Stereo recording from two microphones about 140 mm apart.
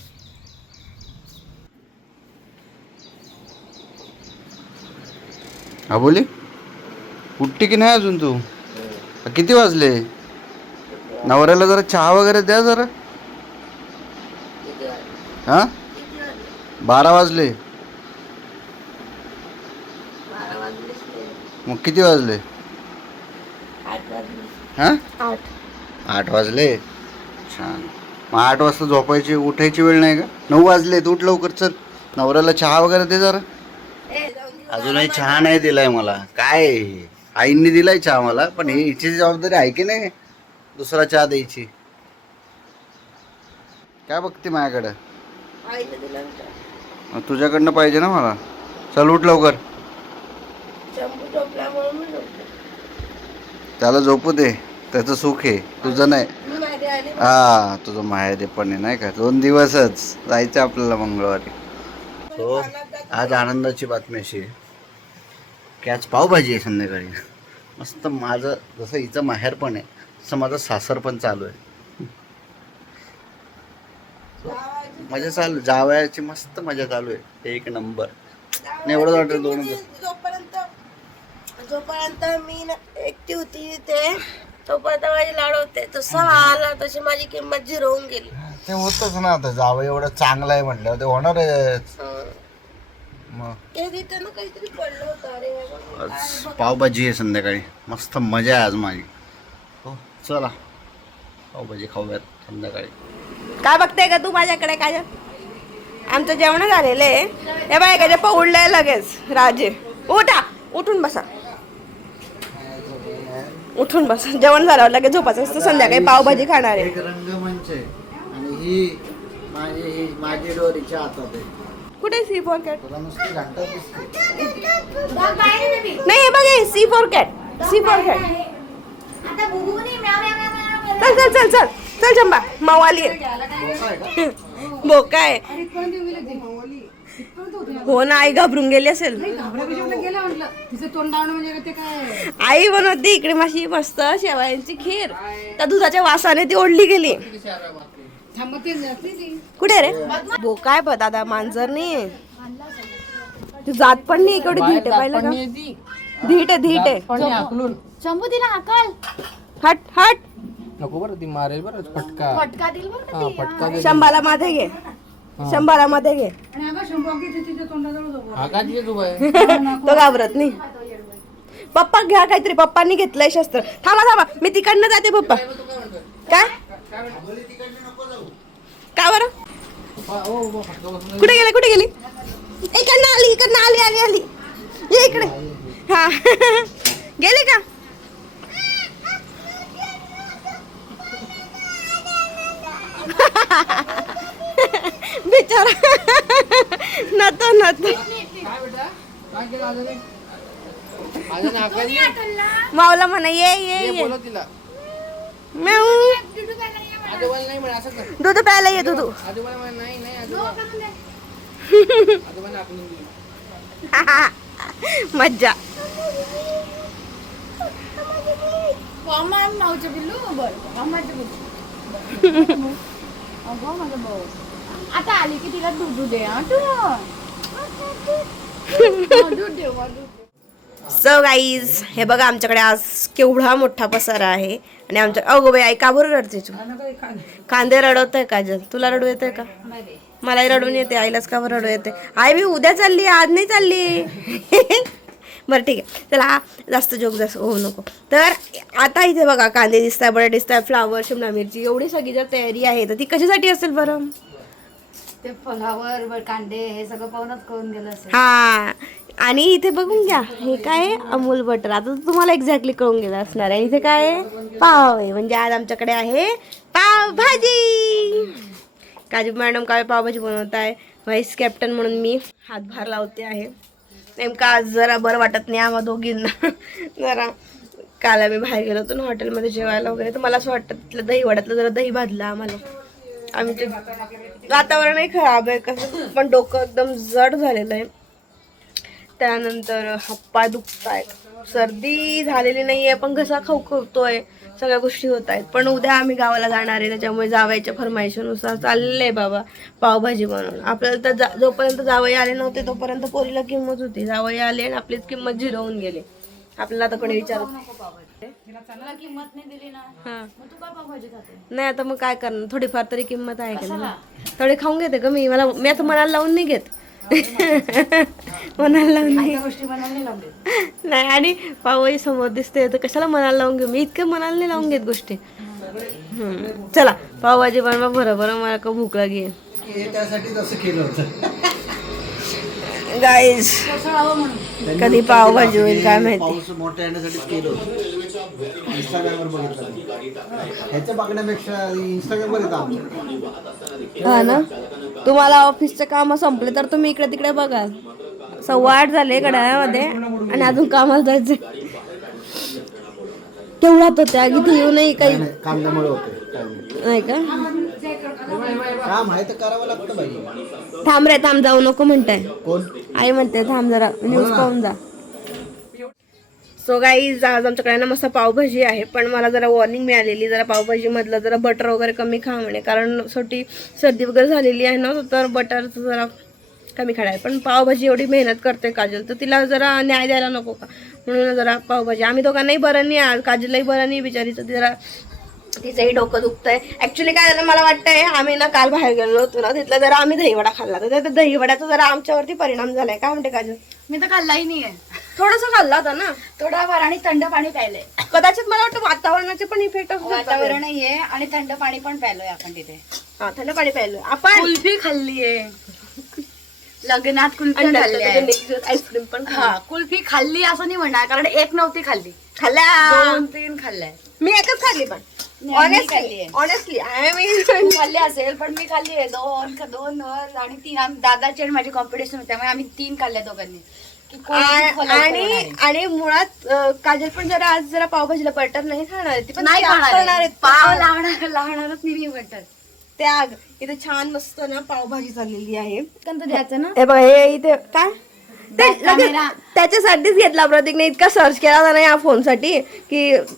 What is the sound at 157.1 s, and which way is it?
A woman's voice, 30° left (ahead or behind).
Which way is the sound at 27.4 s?
15° right (ahead or behind).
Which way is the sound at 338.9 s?
60° right (ahead or behind).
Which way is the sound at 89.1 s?
5° left (ahead or behind).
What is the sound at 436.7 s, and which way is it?
A woman's voice, 10° left (ahead or behind).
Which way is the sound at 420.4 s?
45° right (ahead or behind).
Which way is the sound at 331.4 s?
90° right.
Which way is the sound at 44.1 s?
10° right (ahead or behind).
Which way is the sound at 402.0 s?
35° right (ahead or behind).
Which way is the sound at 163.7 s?
15° left (ahead or behind).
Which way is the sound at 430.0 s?
Centre (ahead or behind).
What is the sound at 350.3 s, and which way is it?
A woman's voice, 25° right (ahead or behind).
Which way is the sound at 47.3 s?
15° right (ahead or behind).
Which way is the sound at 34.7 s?
5° right (ahead or behind).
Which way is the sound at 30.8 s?
20° right (ahead or behind).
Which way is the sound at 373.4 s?
10° right (ahead or behind).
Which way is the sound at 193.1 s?
10° right (ahead or behind).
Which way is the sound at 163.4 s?
45° left (ahead or behind).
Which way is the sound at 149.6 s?
20° right (ahead or behind).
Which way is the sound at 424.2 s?
Centre (ahead or behind).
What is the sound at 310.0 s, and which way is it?
Speech, 5° left (ahead or behind).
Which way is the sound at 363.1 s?
20° left (ahead or behind).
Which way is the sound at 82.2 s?
25° right (ahead or behind).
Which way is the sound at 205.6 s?
10° right (ahead or behind).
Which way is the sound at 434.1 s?
40° left (ahead or behind).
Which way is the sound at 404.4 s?
35° right (ahead or behind).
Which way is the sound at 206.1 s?
90° right.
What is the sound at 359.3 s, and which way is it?
A man's voice, 90° right.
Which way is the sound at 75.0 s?
Centre (ahead or behind).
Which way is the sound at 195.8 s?
20° right (ahead or behind).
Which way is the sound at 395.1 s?
Centre (ahead or behind).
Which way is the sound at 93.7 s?
55° right (ahead or behind).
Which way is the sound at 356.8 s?
35° right (ahead or behind).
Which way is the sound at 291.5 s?
10° right (ahead or behind).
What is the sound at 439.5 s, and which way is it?
A woman's voice, 20° right (ahead or behind).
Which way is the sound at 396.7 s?
25° right (ahead or behind).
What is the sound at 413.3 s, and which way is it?
A woman's voice, 25° right (ahead or behind).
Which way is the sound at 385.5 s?
20° right (ahead or behind).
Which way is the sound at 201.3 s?
65° right (ahead or behind).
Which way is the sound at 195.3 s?
30° right (ahead or behind).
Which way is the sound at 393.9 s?
40° right (ahead or behind).